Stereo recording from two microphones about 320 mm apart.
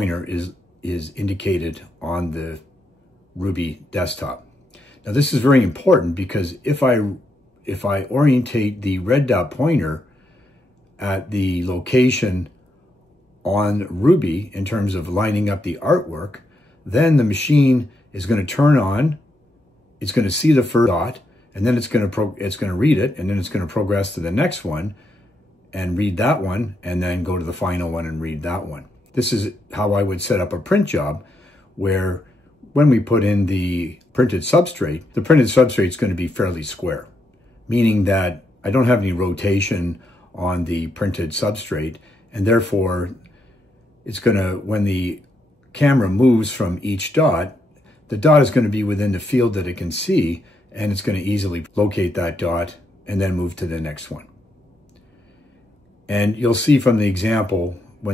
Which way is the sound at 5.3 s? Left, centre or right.
Centre.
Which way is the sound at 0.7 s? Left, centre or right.
Left.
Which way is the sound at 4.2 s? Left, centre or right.
Centre.